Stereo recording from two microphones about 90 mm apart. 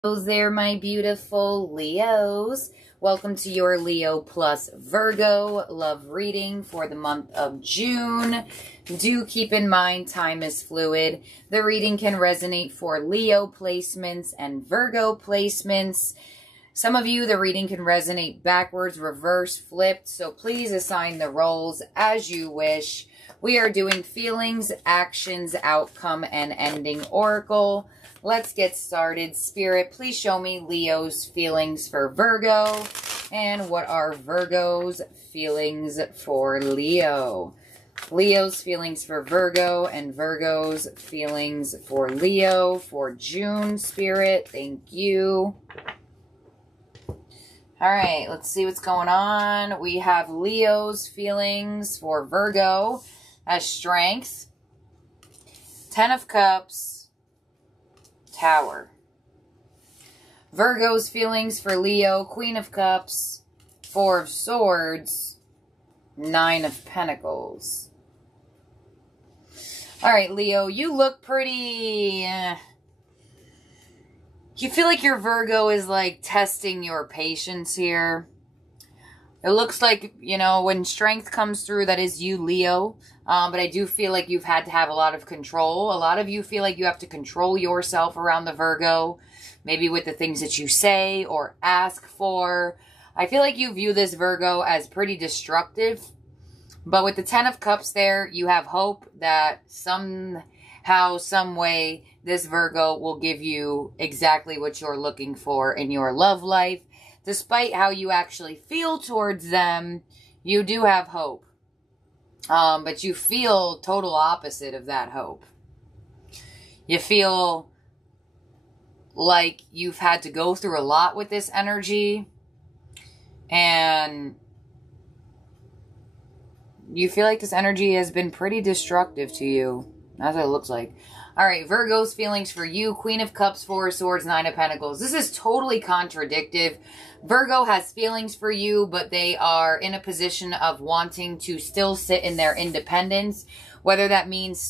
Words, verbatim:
There, my beautiful Leos. Welcome to your Leo plus Virgo love reading for the month of June. Do keep in mind time is fluid. The reading can resonate for Leo placements and Virgo placements. Some of you, the reading can resonate backwards, reverse, flipped. So please assign the roles as you wish. We are doing feelings, actions, outcome, and ending oracle. Let's get started. Spirit, please show me Leo's feelings for Virgo. And what are Virgo's feelings for Leo? Leo's feelings for Virgo and Virgo's feelings for Leo for June, Spirit. Thank you. All right, let's see what's going on. We have Leo's feelings for Virgo as strength, Ten of Cups, Tower. Virgo's feelings for Leo, Queen of Cups, Four of Swords, Nine of Pentacles. All right, Leo, you look pretty... Uh, you feel like your Virgo is like testing your patience here. It looks like, you know, when strength comes through, that is you, Leo. Um, but I do feel like you've had to have a lot of control. A lot of you feel like you have to control yourself around the Virgo. Maybe with the things that you say or ask for. I feel like you view this Virgo as pretty destructive. But with the Ten of Cups there, you have hope that somehow, some way, this Virgo will give you exactly what you're looking for in your love life. Despite how you actually feel towards them, you do have hope. Um, but you feel total opposite of that hope. You feel like you've had to go through a lot with this energy. And you feel like this energy has been pretty destructive to you. That's what it looks like. All right, Virgo's feelings for you. Queen of Cups, Four of Swords, Nine of Pentacles. This is totally contradictory. Virgo has feelings for you, but they are in a position of wanting to still sit in their independence. Whether that means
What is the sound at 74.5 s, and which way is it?
A woman's voice, centre (ahead or behind).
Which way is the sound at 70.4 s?
15° left (ahead or behind).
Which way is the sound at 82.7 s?
Centre (ahead or behind).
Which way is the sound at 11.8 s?
35° left (ahead or behind).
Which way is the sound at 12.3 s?
15° left (ahead or behind).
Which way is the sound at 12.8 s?
5° left (ahead or behind).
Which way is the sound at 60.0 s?
5° left (ahead or behind).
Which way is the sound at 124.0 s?
5° left (ahead or behind).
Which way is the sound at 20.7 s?
5° left (ahead or behind).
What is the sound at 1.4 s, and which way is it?
Speech, 10° left (ahead or behind).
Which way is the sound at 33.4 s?
10° left (ahead or behind).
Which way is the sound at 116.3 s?
5° left (ahead or behind).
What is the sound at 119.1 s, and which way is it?
Speech, 5° left (ahead or behind).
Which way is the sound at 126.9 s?
5° left (ahead or behind).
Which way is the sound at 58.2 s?
Centre (ahead or behind).